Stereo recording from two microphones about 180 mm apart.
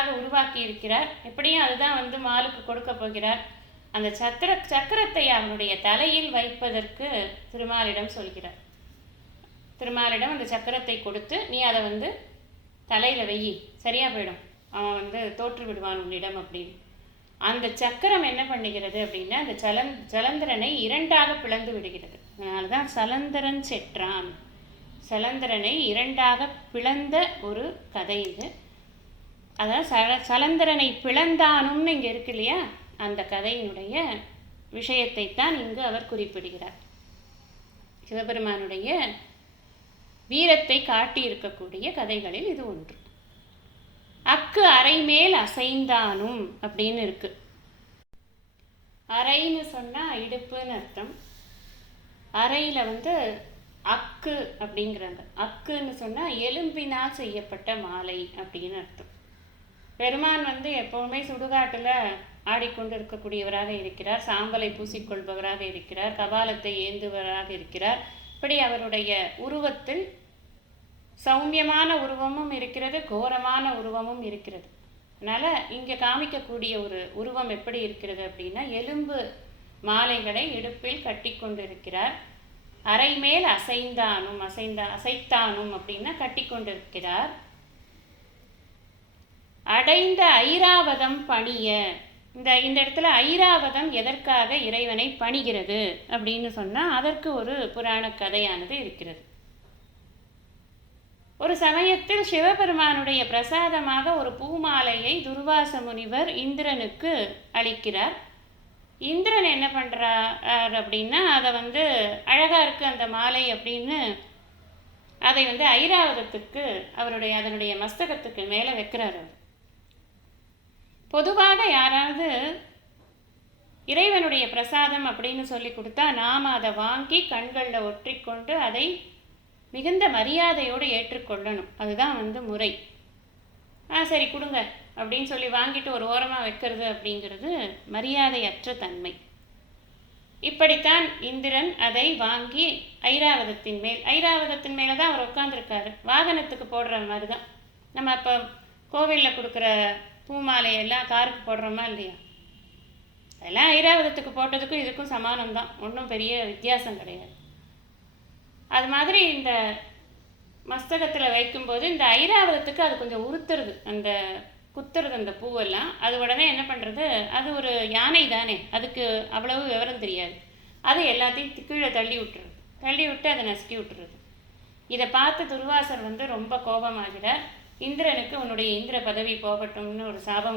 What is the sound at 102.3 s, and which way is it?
A woman's voice, 40° right (ahead or behind).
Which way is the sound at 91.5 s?
40° right (ahead or behind).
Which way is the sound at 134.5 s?
45° right (ahead or behind).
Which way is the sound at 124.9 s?
40° right (ahead or behind).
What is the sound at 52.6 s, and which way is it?
A woman's voice, 40° right (ahead or behind).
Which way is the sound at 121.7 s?
40° right (ahead or behind).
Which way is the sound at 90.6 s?
35° right (ahead or behind).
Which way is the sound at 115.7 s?
40° right (ahead or behind).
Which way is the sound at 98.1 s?
45° right (ahead or behind).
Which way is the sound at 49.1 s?
40° right (ahead or behind).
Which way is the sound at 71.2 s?
45° right (ahead or behind).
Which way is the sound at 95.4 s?
35° right (ahead or behind).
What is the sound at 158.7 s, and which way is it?
A woman's voice, 40° right (ahead or behind).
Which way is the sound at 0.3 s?
45° right (ahead or behind).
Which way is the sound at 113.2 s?
5° right (ahead or behind).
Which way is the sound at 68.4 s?
45° right (ahead or behind).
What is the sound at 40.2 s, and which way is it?
A woman's voice, 40° right (ahead or behind).